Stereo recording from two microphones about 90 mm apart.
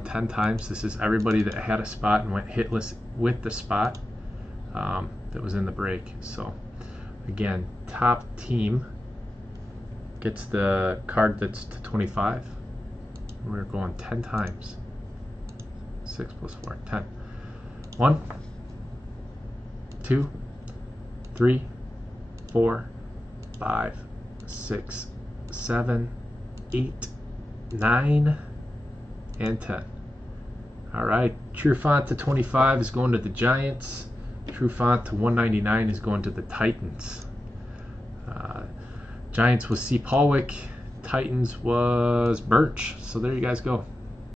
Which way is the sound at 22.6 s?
15° right (ahead or behind).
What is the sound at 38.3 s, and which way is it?
Dog, 15° right (ahead or behind).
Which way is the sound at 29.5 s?
15° right (ahead or behind).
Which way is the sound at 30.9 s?
15° right (ahead or behind).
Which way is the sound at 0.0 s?
10° right (ahead or behind).